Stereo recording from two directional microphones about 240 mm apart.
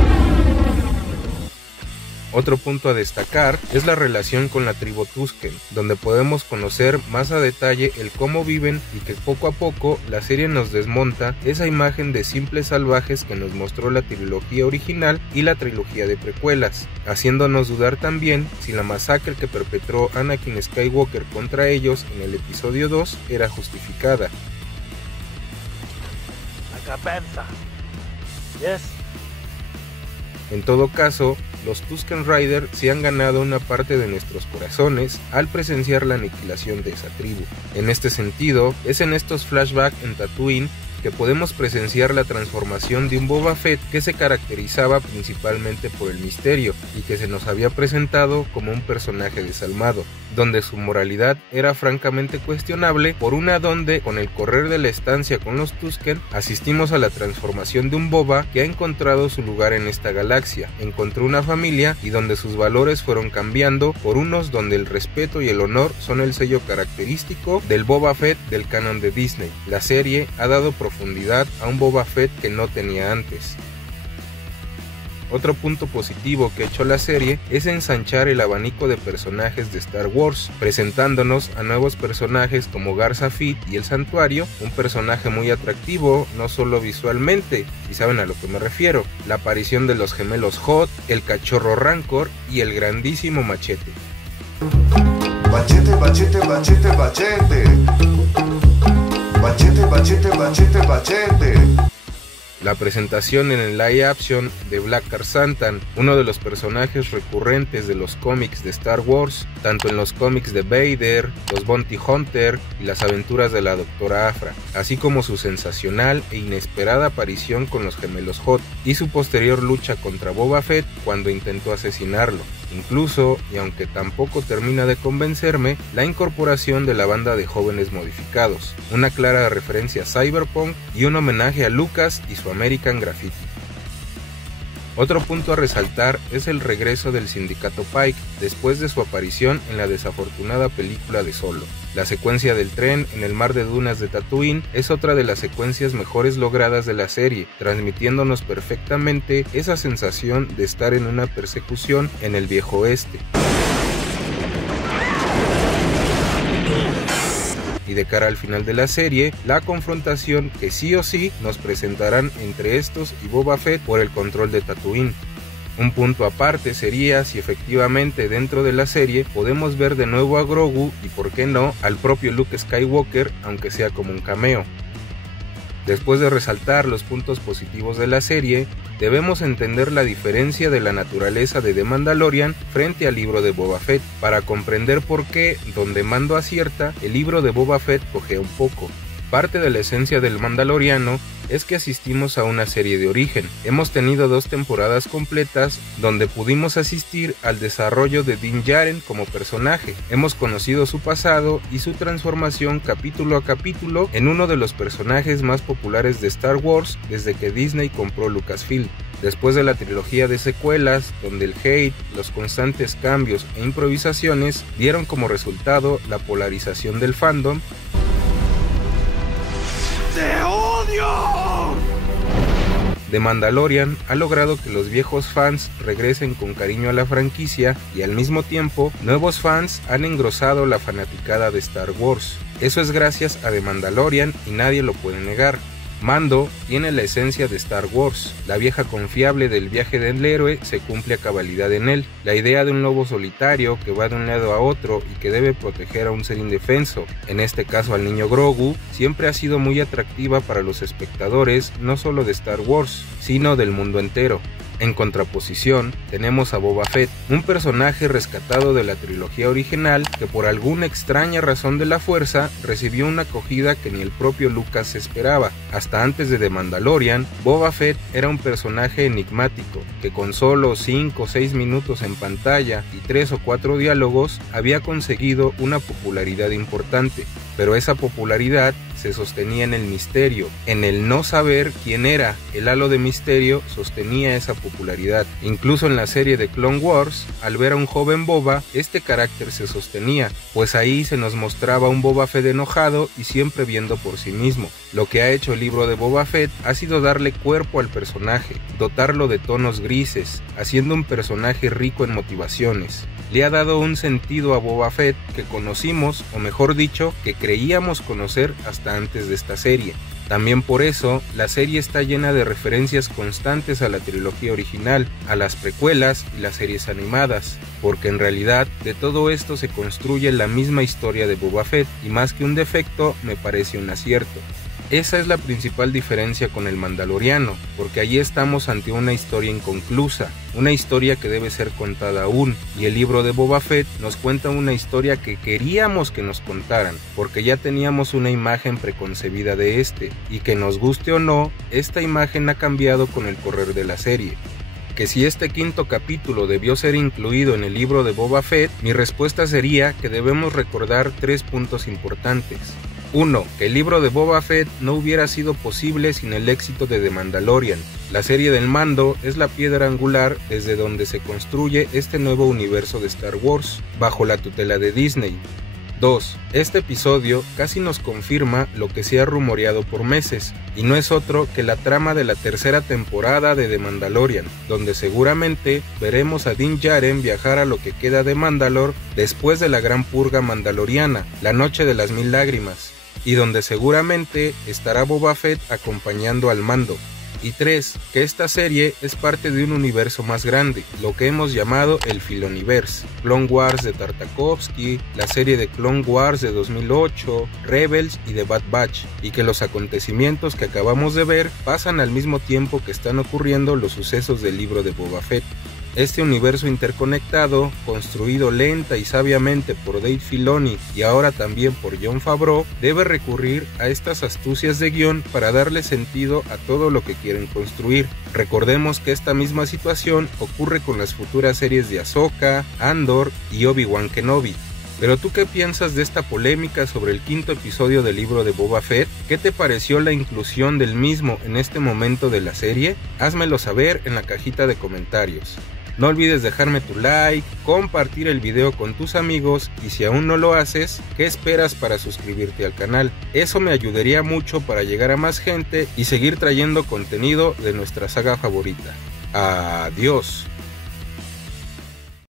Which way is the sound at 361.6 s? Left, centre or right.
Centre.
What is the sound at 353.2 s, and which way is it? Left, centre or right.
Speech, centre.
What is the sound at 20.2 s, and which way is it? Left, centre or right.
Speech, centre.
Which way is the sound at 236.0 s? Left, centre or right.
Centre.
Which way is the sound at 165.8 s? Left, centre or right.
Centre.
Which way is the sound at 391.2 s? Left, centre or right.
Centre.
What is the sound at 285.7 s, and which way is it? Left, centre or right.
Speech, centre.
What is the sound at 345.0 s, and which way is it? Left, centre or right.
Speech, centre.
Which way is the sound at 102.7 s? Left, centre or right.
Centre.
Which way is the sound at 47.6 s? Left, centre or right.
Centre.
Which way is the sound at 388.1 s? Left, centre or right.
Centre.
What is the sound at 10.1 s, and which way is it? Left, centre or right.
Speech, centre.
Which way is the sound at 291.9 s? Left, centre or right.
Centre.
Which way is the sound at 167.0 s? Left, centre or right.
Centre.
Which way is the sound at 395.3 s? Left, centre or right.
Centre.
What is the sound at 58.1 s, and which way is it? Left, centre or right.
Speech, centre.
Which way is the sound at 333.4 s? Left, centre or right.
Centre.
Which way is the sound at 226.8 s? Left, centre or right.
Centre.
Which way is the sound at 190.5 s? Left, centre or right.
Centre.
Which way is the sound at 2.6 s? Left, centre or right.
Centre.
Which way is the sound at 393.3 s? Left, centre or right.
Centre.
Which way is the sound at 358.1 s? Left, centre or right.
Centre.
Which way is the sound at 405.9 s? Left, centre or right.
Centre.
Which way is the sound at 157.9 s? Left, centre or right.
Centre.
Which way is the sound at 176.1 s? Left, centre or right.
Centre.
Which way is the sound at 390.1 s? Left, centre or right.
Left.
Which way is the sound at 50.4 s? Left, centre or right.
Centre.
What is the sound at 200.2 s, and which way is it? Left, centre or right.
Speech, centre.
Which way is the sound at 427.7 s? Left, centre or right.
Centre.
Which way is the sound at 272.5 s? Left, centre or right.
Centre.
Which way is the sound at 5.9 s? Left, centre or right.
Centre.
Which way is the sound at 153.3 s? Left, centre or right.
Centre.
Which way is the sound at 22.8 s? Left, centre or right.
Centre.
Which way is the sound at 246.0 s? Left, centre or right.
Centre.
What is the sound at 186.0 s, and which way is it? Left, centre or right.
Speech, centre.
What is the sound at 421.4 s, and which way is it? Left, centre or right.
Speech, centre.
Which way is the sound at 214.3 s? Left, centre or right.
Centre.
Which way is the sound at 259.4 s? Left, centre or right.
Centre.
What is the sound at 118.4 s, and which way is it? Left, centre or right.
Speech, centre.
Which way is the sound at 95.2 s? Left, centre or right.
Centre.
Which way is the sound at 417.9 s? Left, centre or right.
Centre.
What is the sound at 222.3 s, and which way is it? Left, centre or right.
Artillery fire, centre.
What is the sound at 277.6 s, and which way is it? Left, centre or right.
Speech, centre.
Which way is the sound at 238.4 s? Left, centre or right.
Centre.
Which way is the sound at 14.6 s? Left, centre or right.
Centre.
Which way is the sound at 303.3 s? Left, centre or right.
Centre.